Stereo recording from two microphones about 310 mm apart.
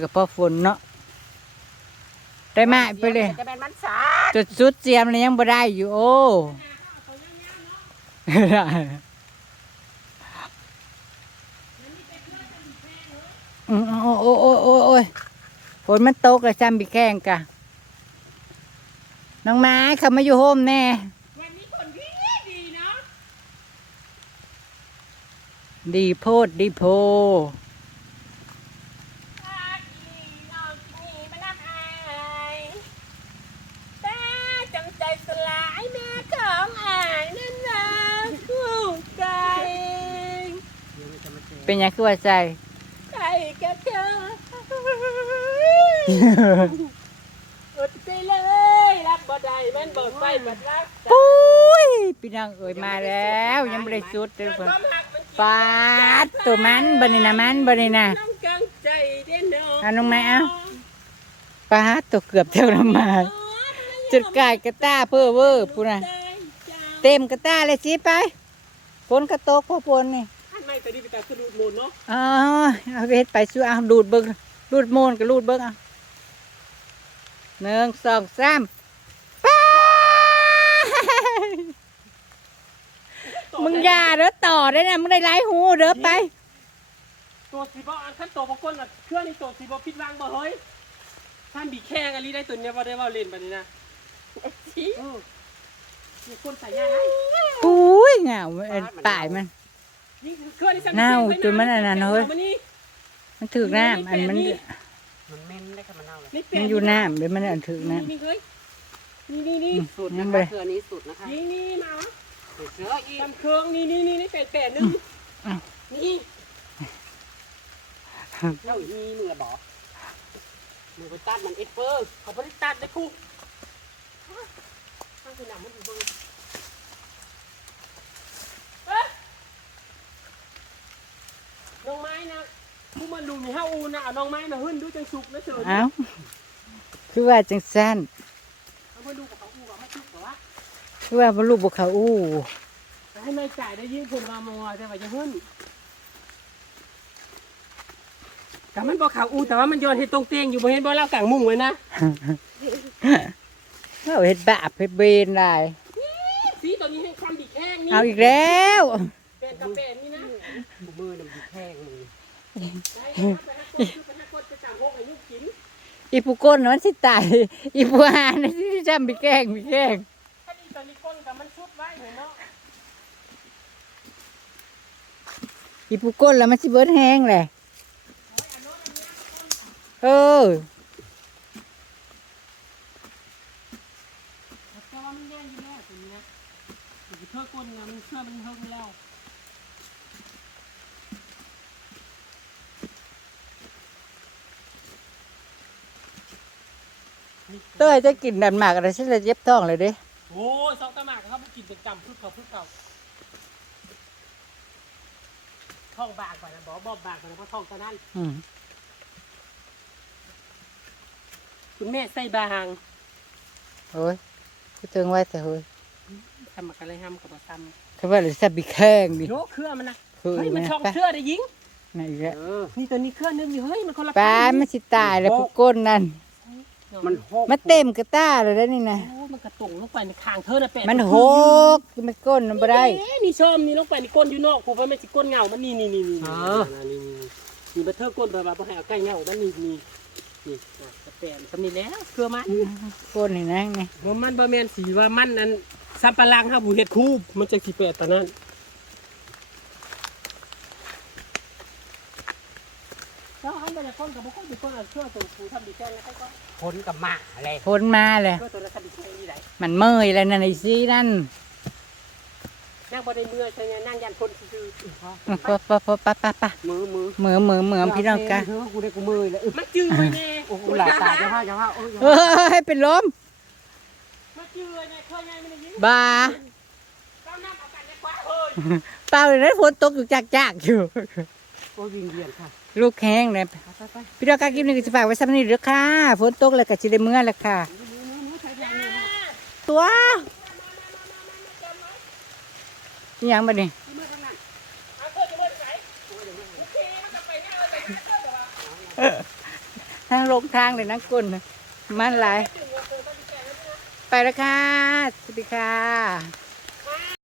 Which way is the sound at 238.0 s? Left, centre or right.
Right.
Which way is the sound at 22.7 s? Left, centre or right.
Left.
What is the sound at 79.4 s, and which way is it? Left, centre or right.
Screaming, centre.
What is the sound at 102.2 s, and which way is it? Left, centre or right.
Speech, left.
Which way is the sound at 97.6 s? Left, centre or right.
Centre.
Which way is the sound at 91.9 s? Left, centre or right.
Centre.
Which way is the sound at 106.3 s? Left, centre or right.
Left.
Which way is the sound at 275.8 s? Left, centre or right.
Centre.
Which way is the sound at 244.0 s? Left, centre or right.
Left.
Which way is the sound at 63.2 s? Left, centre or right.
Centre.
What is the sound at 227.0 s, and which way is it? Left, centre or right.
Speech, centre.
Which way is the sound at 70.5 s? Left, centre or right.
Left.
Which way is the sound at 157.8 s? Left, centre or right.
Centre.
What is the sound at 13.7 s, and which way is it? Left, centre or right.
Speech, centre.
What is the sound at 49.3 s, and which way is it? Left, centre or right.
Speech, centre.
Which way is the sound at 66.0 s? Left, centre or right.
Left.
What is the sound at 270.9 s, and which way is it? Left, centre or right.
Speech, right.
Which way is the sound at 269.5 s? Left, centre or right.
Centre.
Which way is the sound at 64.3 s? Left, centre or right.
Centre.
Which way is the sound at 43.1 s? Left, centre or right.
Centre.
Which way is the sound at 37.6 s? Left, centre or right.
Centre.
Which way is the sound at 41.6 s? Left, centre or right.
Centre.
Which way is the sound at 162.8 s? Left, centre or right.
Left.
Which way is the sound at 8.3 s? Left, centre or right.
Centre.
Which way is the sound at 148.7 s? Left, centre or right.
Centre.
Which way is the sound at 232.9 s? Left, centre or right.
Right.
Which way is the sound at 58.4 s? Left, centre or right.
Left.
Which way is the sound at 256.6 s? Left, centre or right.
Centre.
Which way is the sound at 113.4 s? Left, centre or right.
Left.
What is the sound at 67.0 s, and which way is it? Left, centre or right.
Speech, centre.